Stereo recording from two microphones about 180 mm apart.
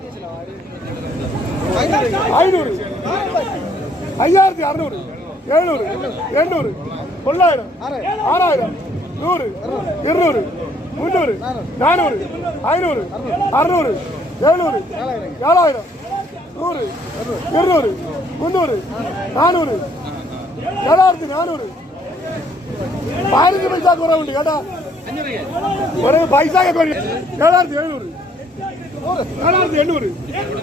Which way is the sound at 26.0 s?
15° left (ahead or behind).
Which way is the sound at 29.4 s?
40° right (ahead or behind).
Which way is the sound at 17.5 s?
20° left (ahead or behind).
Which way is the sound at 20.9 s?
20° left (ahead or behind).